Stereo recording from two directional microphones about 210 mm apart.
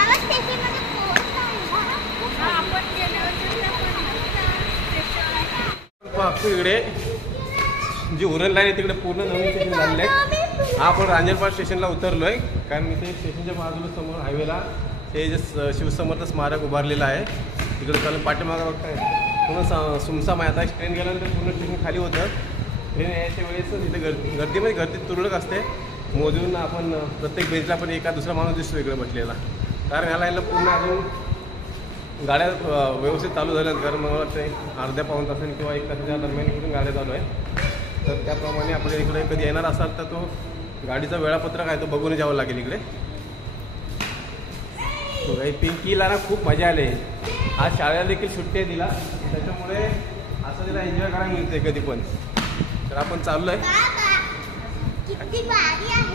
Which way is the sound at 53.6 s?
35° right (ahead or behind).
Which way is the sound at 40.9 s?
Centre (ahead or behind).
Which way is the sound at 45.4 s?
10° left (ahead or behind).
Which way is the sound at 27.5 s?
Centre (ahead or behind).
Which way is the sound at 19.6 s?
Centre (ahead or behind).